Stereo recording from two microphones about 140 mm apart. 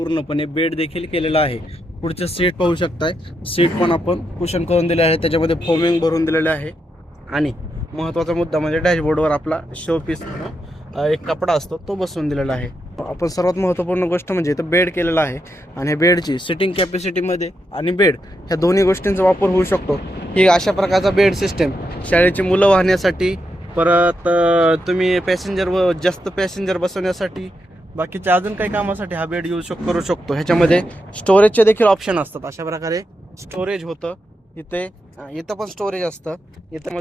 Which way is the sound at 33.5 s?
5° right (ahead or behind).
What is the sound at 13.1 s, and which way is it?
Speech, 25° left (ahead or behind).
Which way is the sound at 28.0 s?
15° right (ahead or behind).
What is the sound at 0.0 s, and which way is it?
Speech, 35° left (ahead or behind).